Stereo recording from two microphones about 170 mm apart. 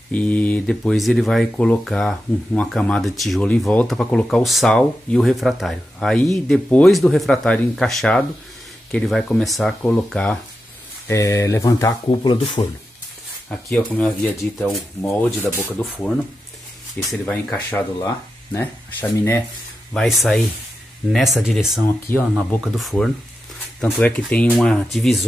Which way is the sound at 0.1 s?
10° left (ahead or behind).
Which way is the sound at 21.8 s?
15° left (ahead or behind).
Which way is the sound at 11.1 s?
15° left (ahead or behind).